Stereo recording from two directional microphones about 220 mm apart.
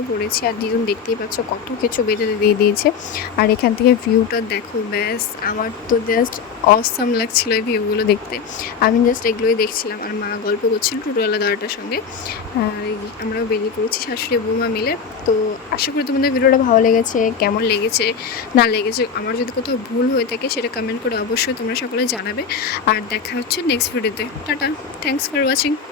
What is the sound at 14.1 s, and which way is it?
Speech, 45° left (ahead or behind).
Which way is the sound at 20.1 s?
45° left (ahead or behind).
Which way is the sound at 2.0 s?
45° left (ahead or behind).